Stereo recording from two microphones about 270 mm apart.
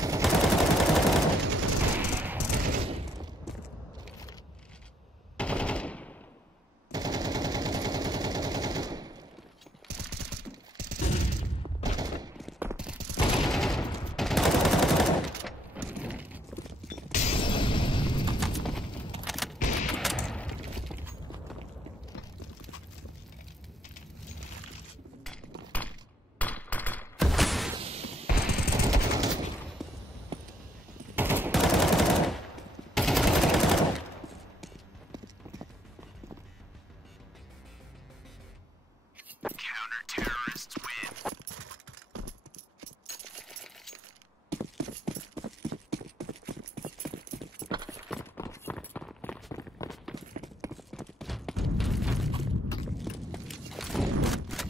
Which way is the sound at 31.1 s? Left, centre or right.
Centre.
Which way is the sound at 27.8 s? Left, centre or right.
Right.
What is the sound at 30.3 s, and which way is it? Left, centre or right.
Clip-clop, right.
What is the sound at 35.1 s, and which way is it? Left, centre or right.
Clip-clop, centre.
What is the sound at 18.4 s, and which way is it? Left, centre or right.
Clip-clop, centre.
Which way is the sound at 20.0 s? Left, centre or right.
Centre.